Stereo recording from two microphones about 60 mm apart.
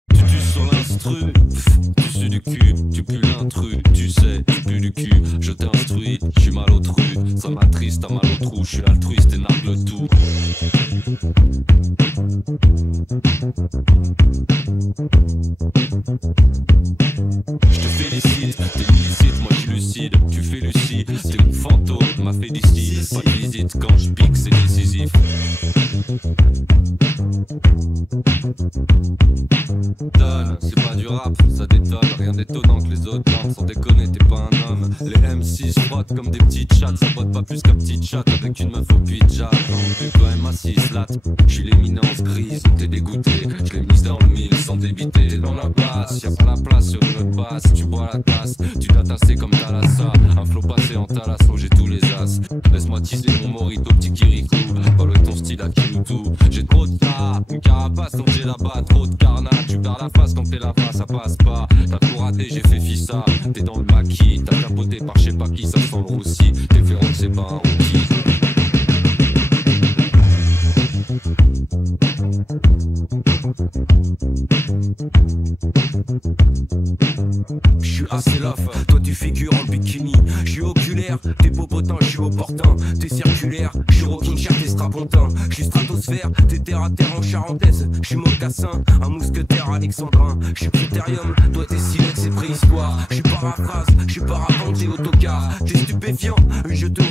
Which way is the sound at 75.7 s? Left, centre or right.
Left.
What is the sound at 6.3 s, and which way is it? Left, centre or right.
Music, left.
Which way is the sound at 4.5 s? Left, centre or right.
Left.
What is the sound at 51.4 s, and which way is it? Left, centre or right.
Music, left.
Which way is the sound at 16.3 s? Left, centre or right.
Left.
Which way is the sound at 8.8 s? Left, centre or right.
Left.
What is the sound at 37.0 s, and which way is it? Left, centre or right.
Music, left.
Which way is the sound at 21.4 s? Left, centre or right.
Left.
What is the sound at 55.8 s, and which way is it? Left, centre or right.
Music, left.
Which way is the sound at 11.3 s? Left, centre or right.
Left.